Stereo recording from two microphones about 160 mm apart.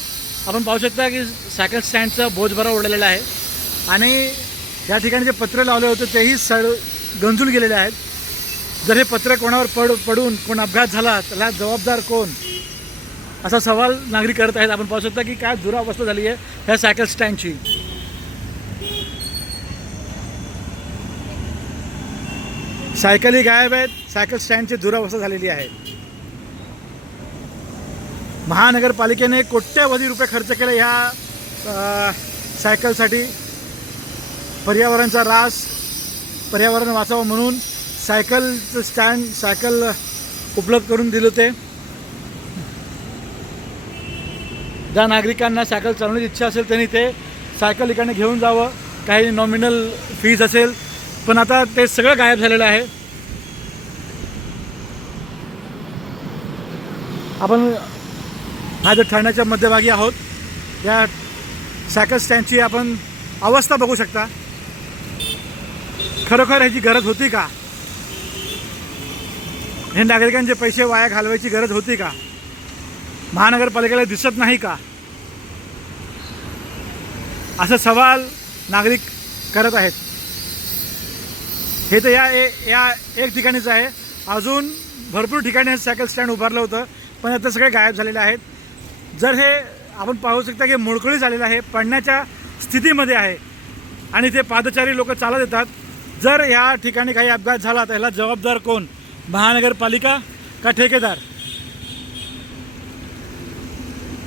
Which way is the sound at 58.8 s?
15° right (ahead or behind).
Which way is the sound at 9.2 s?
15° right (ahead or behind).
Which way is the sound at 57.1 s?
Centre (ahead or behind).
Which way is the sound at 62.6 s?
15° right (ahead or behind).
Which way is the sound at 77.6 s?
15° right (ahead or behind).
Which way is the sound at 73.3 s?
15° right (ahead or behind).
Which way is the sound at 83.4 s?
20° right (ahead or behind).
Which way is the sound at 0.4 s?
Centre (ahead or behind).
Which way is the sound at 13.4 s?
20° right (ahead or behind).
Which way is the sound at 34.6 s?
20° right (ahead or behind).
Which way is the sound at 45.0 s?
5° right (ahead or behind).